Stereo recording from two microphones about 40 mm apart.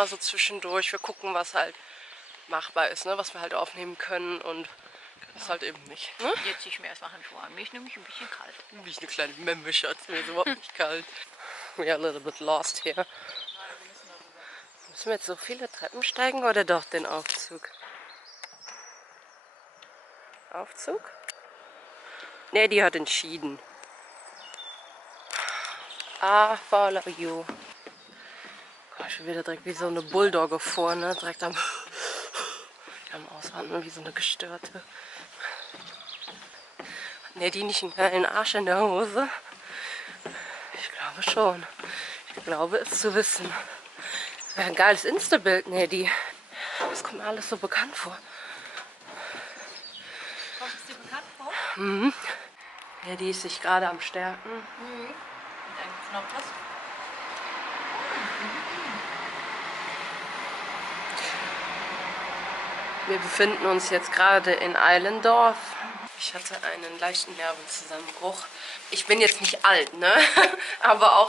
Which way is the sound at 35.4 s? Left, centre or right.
Right.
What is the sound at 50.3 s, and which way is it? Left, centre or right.
Speech, centre.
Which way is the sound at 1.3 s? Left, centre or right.
Centre.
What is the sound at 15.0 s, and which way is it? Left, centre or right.
Speech, right.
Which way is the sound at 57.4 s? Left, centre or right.
Right.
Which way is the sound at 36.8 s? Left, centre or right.
Right.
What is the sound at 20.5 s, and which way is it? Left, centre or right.
Speech, centre.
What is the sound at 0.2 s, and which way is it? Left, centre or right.
Speech, centre.